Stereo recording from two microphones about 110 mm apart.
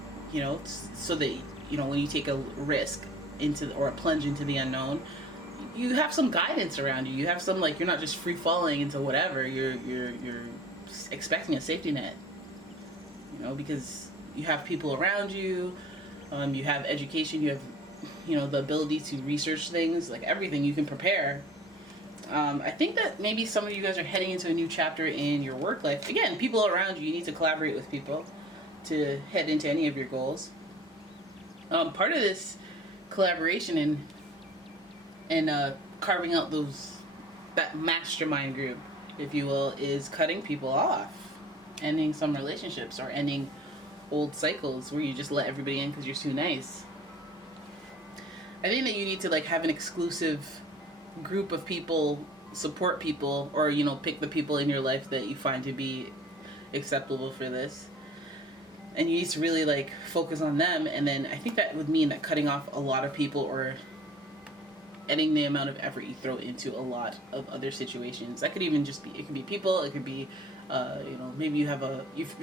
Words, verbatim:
you know, so that, you know, when you take a risk into, or a plunge into the unknown, you have some guidance around you. You have some, like, you're not just free falling into whatever. You're, you're, you're expecting a safety net, you know, because you have people around you, um, you have education, you have, you know, the ability to research things, like everything, you can prepare. Um, I think that maybe some of you guys are heading into a new chapter in your work life. Again, people around you, you need to collaborate with people to head into any of your goals. Um, part of this collaboration and and uh, carving out those, that mastermind group, if you will, is cutting people off, ending some relationships, or ending old cycles where you just let everybody in because you're too nice. I think that you need to, like, have an exclusive group of people, support people, or, you know, pick the people in your life that you find to be acceptable for this. And you need to really, like, focus on them. And then I think that would mean that cutting off a lot of people, or ending the amount of effort you throw into a lot of other situations. That could even just be, it could be people, it could be, uh, you know, maybe you have a, you've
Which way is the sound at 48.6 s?
35° right (ahead or behind).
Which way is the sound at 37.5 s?
45° right (ahead or behind).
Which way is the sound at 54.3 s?
40° right (ahead or behind).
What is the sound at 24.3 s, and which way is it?
A woman's voice, 45° right (ahead or behind).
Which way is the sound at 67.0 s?
45° right (ahead or behind).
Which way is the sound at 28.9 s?
45° right (ahead or behind).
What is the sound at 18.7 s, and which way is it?
Speech, 40° right (ahead or behind).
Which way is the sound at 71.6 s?
45° right (ahead or behind).